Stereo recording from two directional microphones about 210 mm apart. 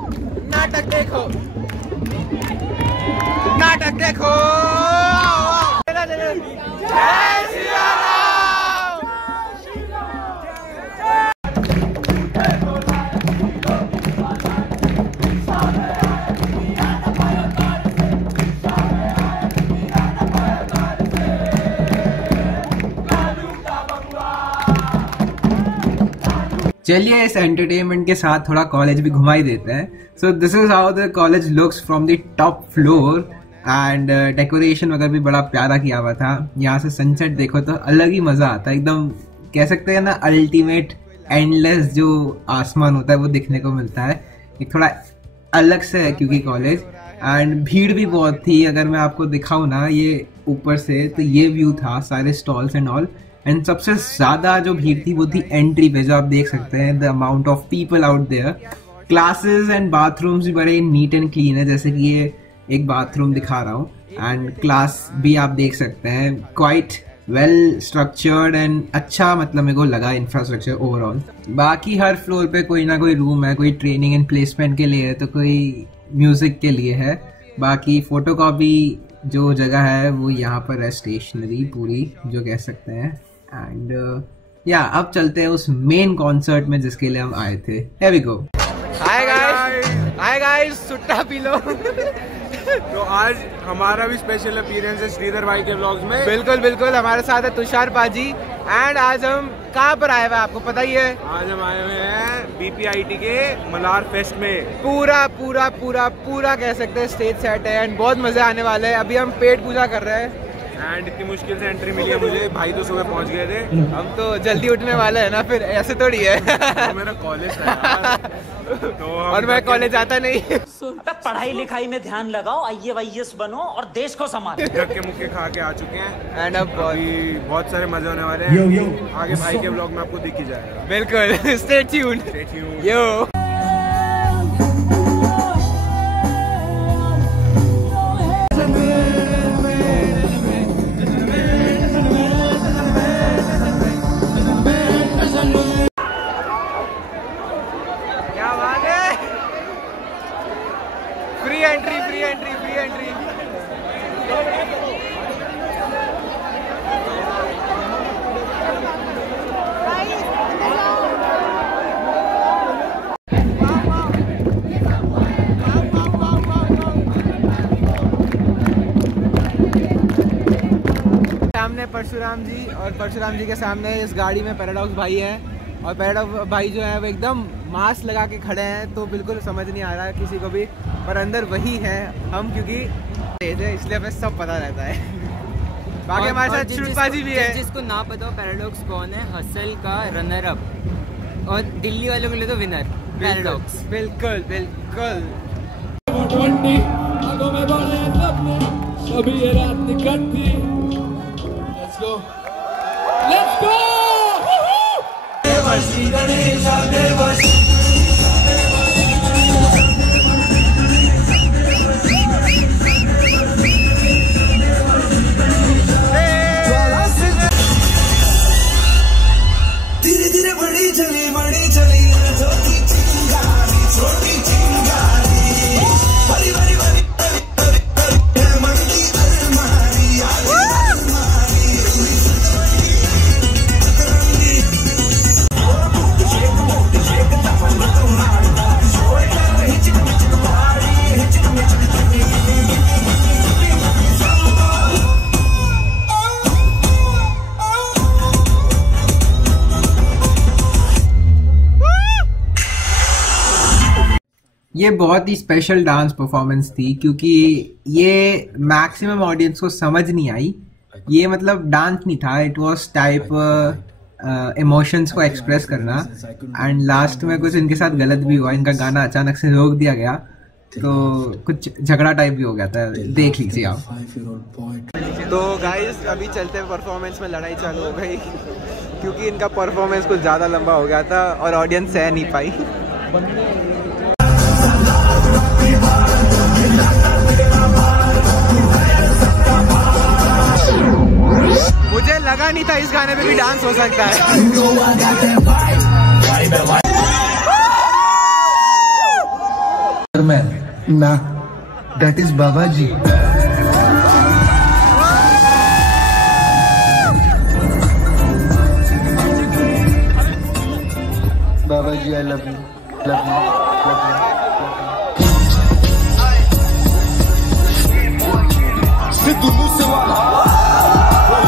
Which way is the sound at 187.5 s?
20° right (ahead or behind).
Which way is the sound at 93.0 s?
15° right (ahead or behind).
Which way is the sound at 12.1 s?
45° right (ahead or behind).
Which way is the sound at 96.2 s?
Centre (ahead or behind).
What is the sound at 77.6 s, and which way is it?
Speech, 10° right (ahead or behind).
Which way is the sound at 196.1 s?
30° left (ahead or behind).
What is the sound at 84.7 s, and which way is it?
Speech, 10° right (ahead or behind).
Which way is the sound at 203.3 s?
30° left (ahead or behind).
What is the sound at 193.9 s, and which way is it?
Speech, centre (ahead or behind).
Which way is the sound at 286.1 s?
20° right (ahead or behind).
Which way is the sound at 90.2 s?
Centre (ahead or behind).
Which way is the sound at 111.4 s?
10° right (ahead or behind).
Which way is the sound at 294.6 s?
25° right (ahead or behind).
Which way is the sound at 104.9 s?
5° left (ahead or behind).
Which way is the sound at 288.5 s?
20° right (ahead or behind).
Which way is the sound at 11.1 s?
5° right (ahead or behind).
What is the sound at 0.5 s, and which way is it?
Speech, 20° right (ahead or behind).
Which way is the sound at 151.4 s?
5° right (ahead or behind).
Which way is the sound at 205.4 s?
10° left (ahead or behind).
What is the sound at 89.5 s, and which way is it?
Music, 10° right (ahead or behind).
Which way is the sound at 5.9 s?
5° left (ahead or behind).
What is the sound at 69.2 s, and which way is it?
Speech, 5° right (ahead or behind).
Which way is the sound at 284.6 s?
10° left (ahead or behind).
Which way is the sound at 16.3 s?
45° right (ahead or behind).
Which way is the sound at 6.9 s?
5° left (ahead or behind).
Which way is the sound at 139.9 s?
40° right (ahead or behind).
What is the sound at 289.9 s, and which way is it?
Music, 20° right (ahead or behind).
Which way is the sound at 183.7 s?
Centre (ahead or behind).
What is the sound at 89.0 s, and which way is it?
Music, 5° left (ahead or behind).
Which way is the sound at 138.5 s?
15° right (ahead or behind).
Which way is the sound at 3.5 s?
5° right (ahead or behind).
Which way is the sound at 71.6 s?
5° right (ahead or behind).